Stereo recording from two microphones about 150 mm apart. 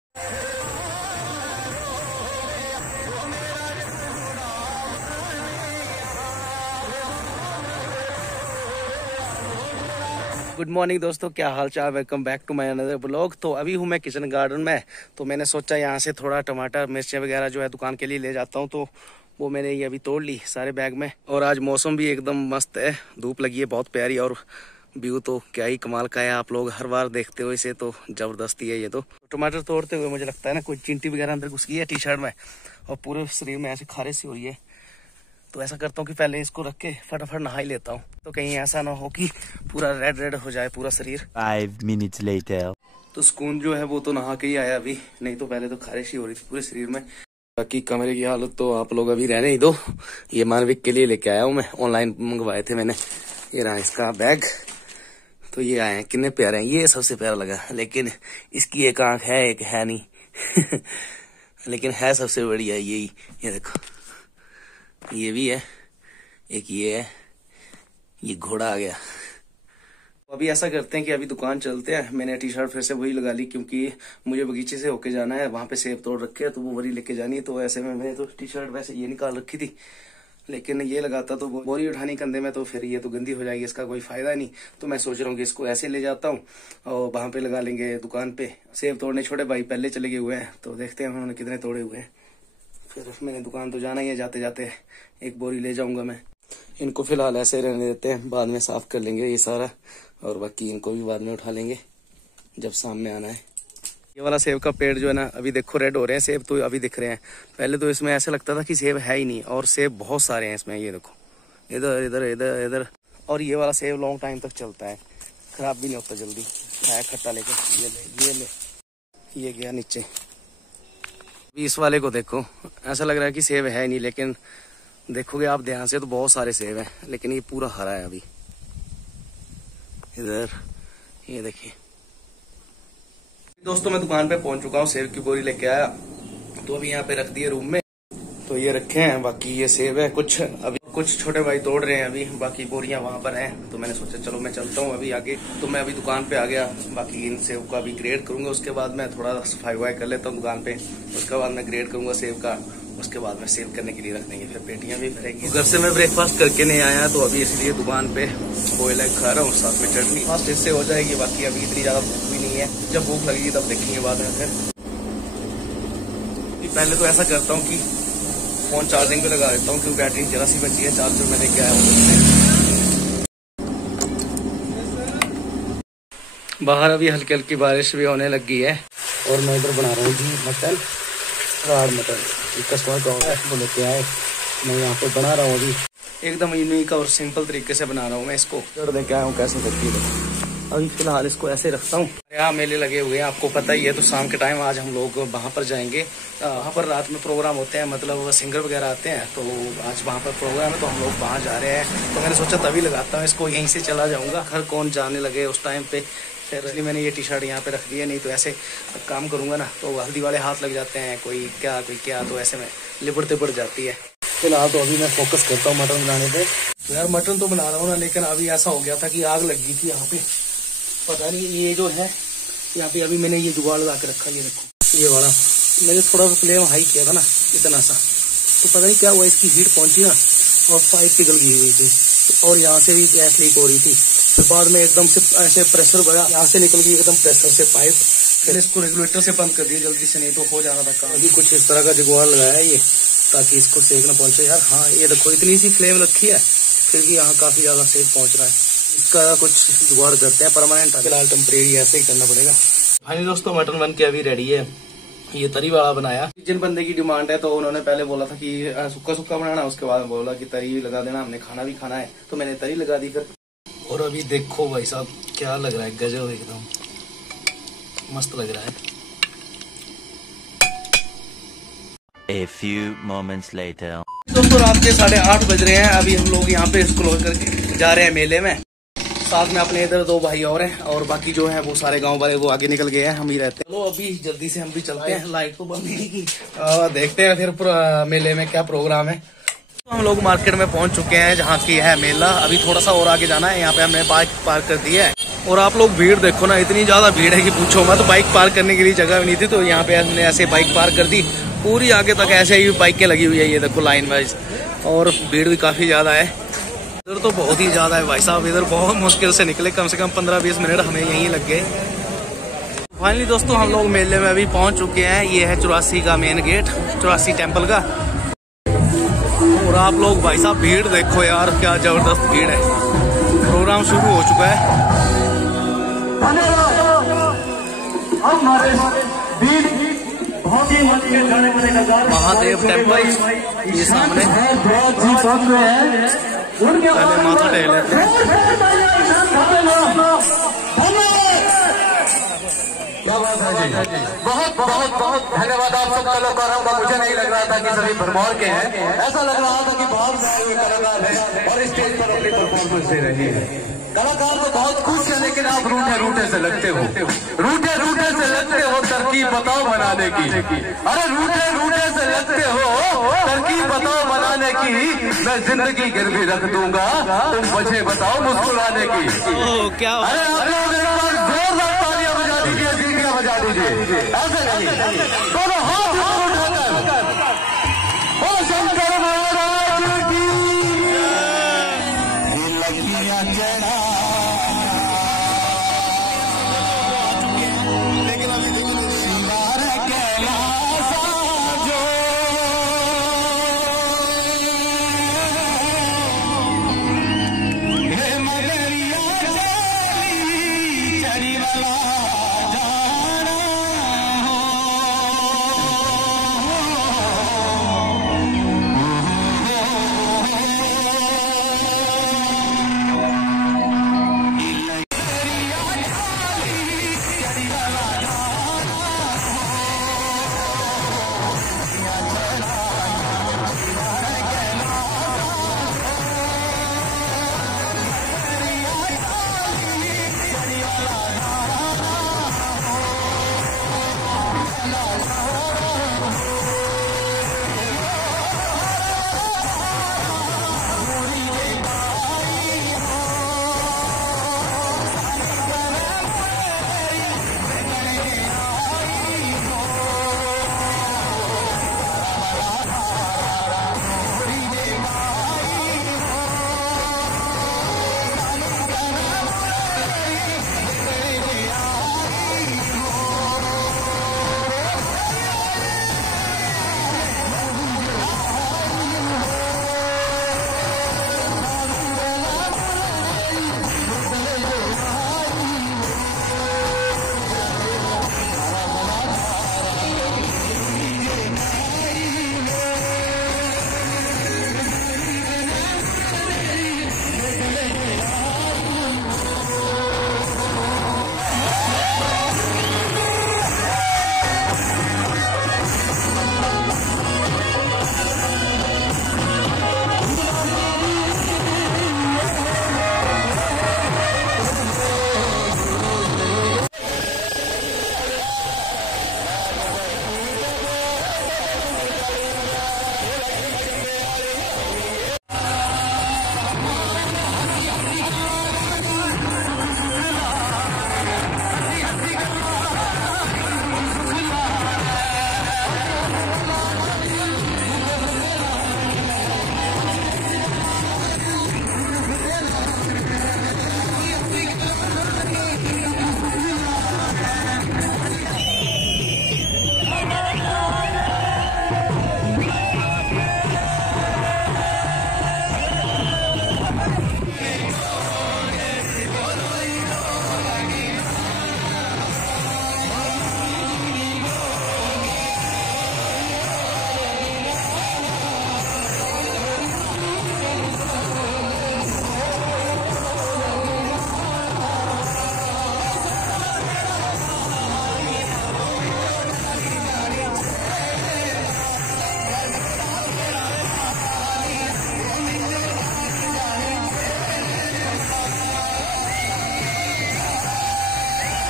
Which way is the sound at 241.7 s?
20° left (ahead or behind).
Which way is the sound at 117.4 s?
10° left (ahead or behind).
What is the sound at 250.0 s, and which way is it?
Speech, 20° left (ahead or behind).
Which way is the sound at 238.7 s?
Centre (ahead or behind).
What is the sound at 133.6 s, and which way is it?
Speech, 5° left (ahead or behind).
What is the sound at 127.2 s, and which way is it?
Speech, 15° left (ahead or behind).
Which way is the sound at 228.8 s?
15° left (ahead or behind).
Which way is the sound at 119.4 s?
5° left (ahead or behind).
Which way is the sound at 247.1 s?
Centre (ahead or behind).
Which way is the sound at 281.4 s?
25° left (ahead or behind).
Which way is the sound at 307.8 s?
Centre (ahead or behind).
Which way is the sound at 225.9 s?
10° left (ahead or behind).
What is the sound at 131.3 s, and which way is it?
Speech, centre (ahead or behind).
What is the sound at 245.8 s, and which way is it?
A man's voice, 10° left (ahead or behind).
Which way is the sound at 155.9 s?
10° left (ahead or behind).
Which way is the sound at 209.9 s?
15° left (ahead or behind).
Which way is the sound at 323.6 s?
Centre (ahead or behind).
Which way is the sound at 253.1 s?
15° left (ahead or behind).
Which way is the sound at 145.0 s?
Centre (ahead or behind).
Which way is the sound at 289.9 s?
Centre (ahead or behind).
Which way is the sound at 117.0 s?
Centre (ahead or behind).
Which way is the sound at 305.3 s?
Centre (ahead or behind).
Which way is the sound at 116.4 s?
45° left (ahead or behind).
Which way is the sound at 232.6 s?
15° left (ahead or behind).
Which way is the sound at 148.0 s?
Centre (ahead or behind).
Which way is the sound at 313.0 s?
5° right (ahead or behind).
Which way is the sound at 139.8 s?
5° left (ahead or behind).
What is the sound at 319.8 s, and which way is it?
Speech, centre (ahead or behind).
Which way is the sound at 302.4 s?
Centre (ahead or behind).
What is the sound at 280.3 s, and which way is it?
Speech, 15° left (ahead or behind).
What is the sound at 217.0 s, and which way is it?
Speech, centre (ahead or behind).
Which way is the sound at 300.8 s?
10° left (ahead or behind).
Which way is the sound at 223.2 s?
25° right (ahead or behind).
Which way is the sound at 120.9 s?
Centre (ahead or behind).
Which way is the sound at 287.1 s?
10° left (ahead or behind).